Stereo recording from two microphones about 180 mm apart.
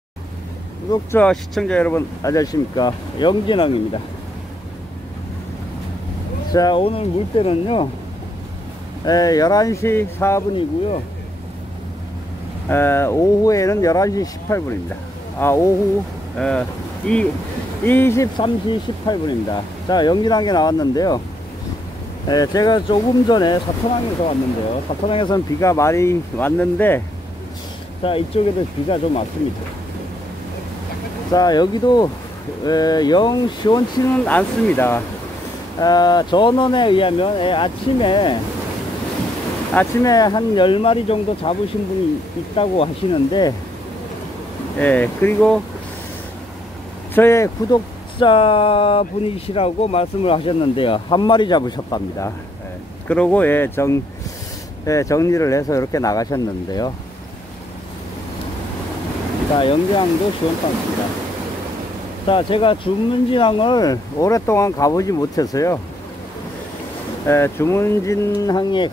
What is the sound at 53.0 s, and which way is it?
Speech, 5° left (ahead or behind).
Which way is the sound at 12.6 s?
10° left (ahead or behind).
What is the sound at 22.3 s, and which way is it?
Speech, 20° left (ahead or behind).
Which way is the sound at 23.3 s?
25° left (ahead or behind).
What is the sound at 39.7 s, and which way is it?
Speech, 15° left (ahead or behind).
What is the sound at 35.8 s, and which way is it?
Speech, 20° left (ahead or behind).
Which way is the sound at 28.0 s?
30° left (ahead or behind).